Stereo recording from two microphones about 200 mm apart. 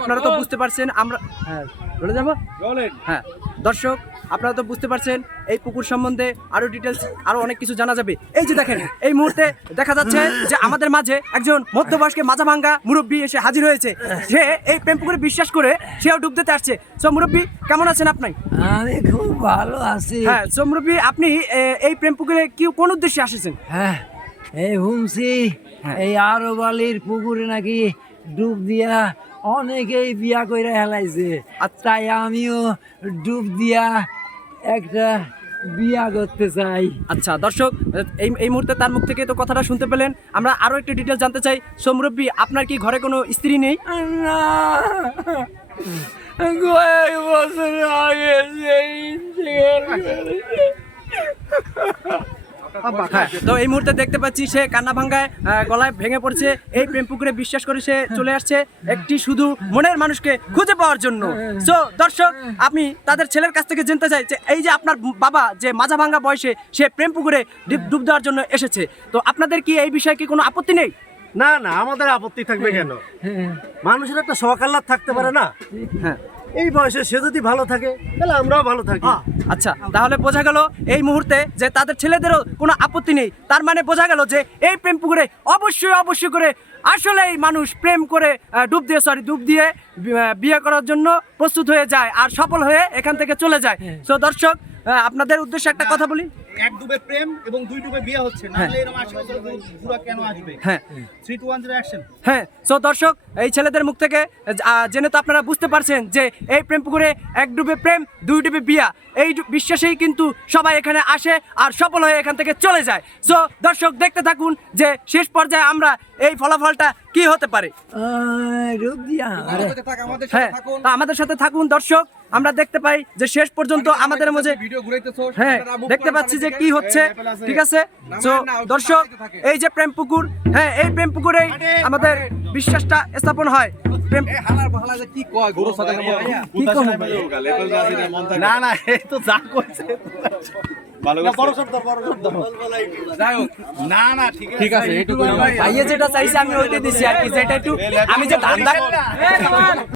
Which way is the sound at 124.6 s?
50° right (ahead or behind).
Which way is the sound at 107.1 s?
5° right (ahead or behind).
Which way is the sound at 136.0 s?
45° right (ahead or behind).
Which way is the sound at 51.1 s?
5° right (ahead or behind).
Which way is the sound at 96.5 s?
60° right (ahead or behind).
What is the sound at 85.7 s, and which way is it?
Speech, 5° right (ahead or behind).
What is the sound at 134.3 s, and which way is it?
A man's voice, 40° right (ahead or behind).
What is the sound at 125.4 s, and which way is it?
Speech, 5° right (ahead or behind).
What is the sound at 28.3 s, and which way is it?
A man's voice, 5° right (ahead or behind).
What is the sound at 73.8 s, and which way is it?
Speech, 10° left (ahead or behind).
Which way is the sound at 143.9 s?
45° right (ahead or behind).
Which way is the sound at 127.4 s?
5° right (ahead or behind).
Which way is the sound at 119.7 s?
50° right (ahead or behind).